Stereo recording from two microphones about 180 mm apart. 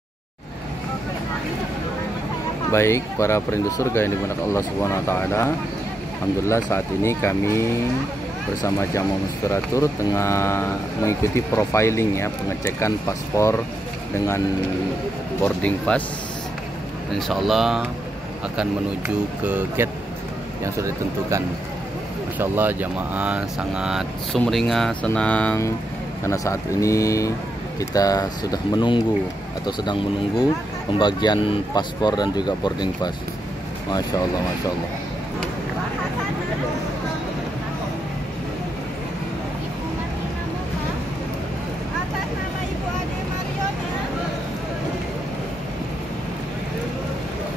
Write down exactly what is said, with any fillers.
Baik para perindu surga yang dimuliakan Allah Subhanahu wa taala, alhamdulillah saat ini kami bersama jamaah Muskuratur tengah mengikuti profiling ya, pengecekan paspor dengan boarding pass. Insyaallah akan menuju ke gate yang sudah ditentukan. Masya Allah jamaah sangat sumringah, senang karena saat ini kita sudah menunggu atau sedang menunggu pembagian paspor dan juga boarding pass. Masya Allah, Masya Allah. Atas nama Ibu Ade Marion ya.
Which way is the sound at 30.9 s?
25° left (ahead or behind).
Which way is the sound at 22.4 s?
10° right (ahead or behind).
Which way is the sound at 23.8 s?
Centre (ahead or behind).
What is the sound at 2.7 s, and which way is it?
Speech, 15° left (ahead or behind).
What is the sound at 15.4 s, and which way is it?
Speech, 5° left (ahead or behind).